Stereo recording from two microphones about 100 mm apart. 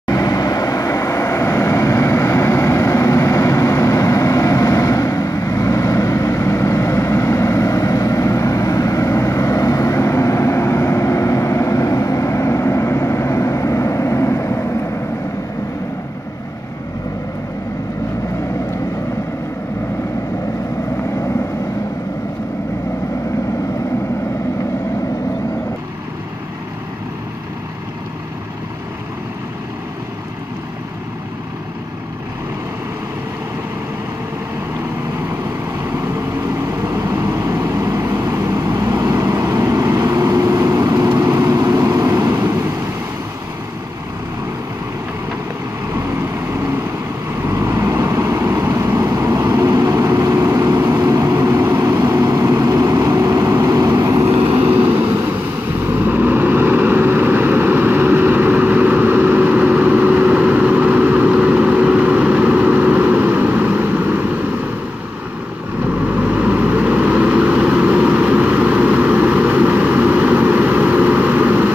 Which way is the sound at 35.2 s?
25° right (ahead or behind).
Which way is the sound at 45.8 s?
30° right (ahead or behind).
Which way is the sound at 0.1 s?
35° left (ahead or behind).